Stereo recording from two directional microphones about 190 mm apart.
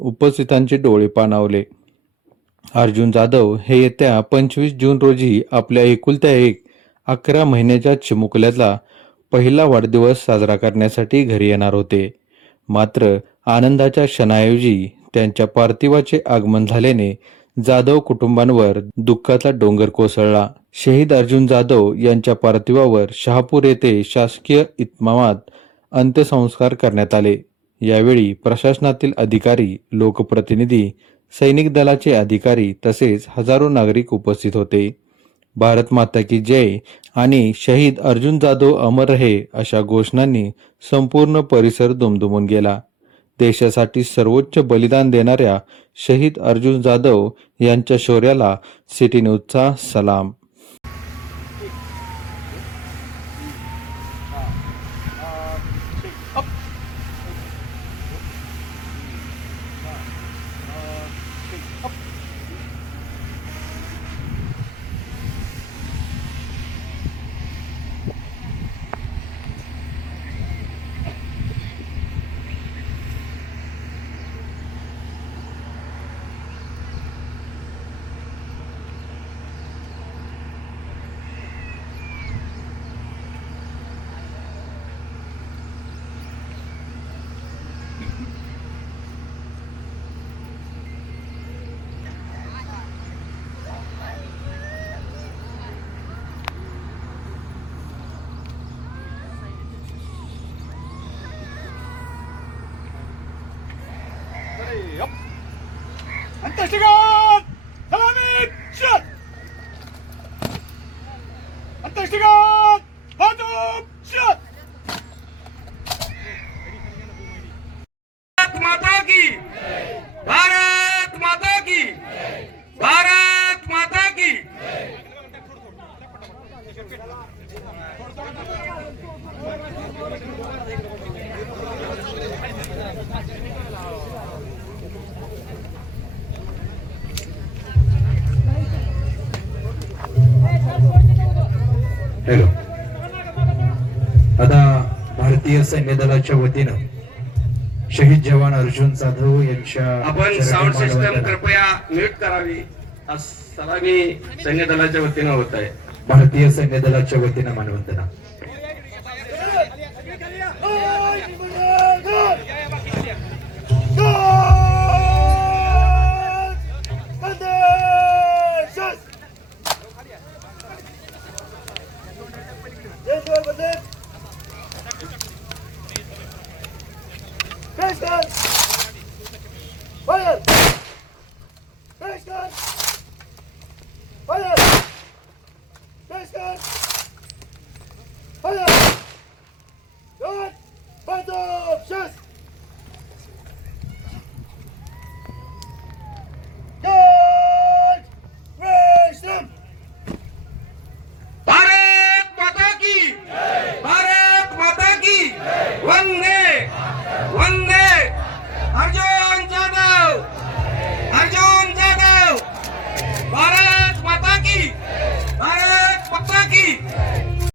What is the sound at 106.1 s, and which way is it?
Frog, 45° left (ahead or behind).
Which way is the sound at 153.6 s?
45° left (ahead or behind).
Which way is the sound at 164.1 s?
20° left (ahead or behind).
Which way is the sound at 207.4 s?
40° right (ahead or behind).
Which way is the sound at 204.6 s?
35° right (ahead or behind).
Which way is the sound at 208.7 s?
10° right (ahead or behind).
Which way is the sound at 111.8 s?
40° left (ahead or behind).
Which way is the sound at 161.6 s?
55° right (ahead or behind).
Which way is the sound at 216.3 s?
25° right (ahead or behind).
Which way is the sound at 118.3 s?
10° left (ahead or behind).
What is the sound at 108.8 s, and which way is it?
Horse, 40° left (ahead or behind).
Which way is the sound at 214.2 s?
Centre (ahead or behind).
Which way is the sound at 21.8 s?
35° right (ahead or behind).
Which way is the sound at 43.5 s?
35° right (ahead or behind).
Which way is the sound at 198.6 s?
55° right (ahead or behind).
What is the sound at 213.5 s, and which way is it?
Child singing, 5° left (ahead or behind).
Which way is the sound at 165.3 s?
35° left (ahead or behind).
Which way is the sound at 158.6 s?
65° left (ahead or behind).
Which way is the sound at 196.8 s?
40° right (ahead or behind).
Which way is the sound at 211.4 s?
40° left (ahead or behind).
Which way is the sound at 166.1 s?
10° left (ahead or behind).